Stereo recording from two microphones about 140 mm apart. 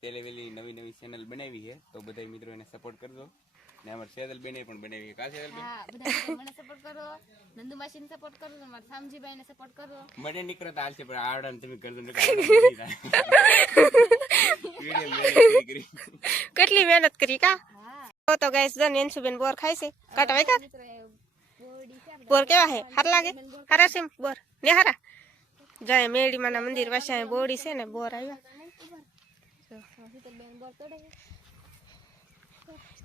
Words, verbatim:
તેલેવેલી નવી નવી ચેનલ બનાવી છે તો બધા મિત્રો એને સપોર્ટ કરજો ને અમાર સેજલ બેને પણ બનાવી છે કા સેજલ બેન હા બધા મને સપોર્ટ કરો નંદુ માસીને સપોર્ટ કરો અમાર સામજીભાઈ ને સપોર્ટ કરો મને નીકળતા હાલ છે પણ આવડન તમે કરજો ને કેટલી મહેનત કરી કા હા તો ગાઈસ જો નેન્સુબેન બોર ખાય છે કાટવાય કા બોર કેવા હે હાર લાગે હારા છે બોર ને હારા જાય મેડીમાના મંદિર પાસે બોડી છે ને બોર આવ્યા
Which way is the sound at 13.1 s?
10° left (ahead or behind).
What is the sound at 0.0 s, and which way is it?
Speech, 40° left (ahead or behind).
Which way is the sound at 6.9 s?
25° left (ahead or behind).